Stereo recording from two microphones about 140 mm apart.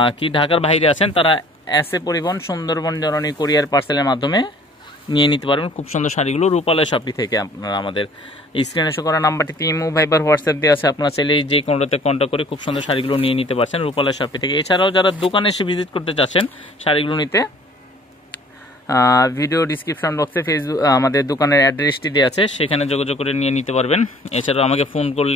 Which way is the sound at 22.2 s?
45° left (ahead or behind).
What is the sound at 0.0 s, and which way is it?
Speech, 40° left (ahead or behind).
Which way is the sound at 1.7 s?
25° left (ahead or behind).